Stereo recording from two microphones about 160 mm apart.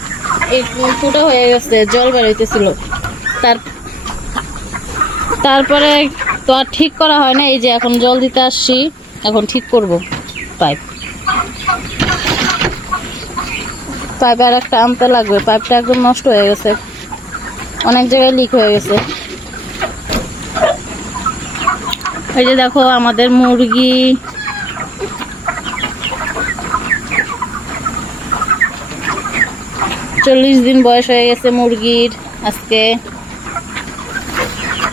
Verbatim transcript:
ফুটা হয়ে গেছে, জল বের হইতেছিল। তার তারপরে তো আর ঠিক করা হয় না, এই যে এখন জল দিতে আসছি, এখন ঠিক করব পাইপ। পাইপ আর একটা আনতে লাগবে, পাইপটা একদম নষ্ট হয়ে গেছে, অনেক জায়গায় লিক হয়ে গেছে। এই যে দেখো আমাদের মুরগি, চল্লিশ দিন বয়স হয়ে গেছে মুরগির আজকে।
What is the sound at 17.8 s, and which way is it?
Speech, 20° left (ahead or behind).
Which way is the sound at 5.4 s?
10° left (ahead or behind).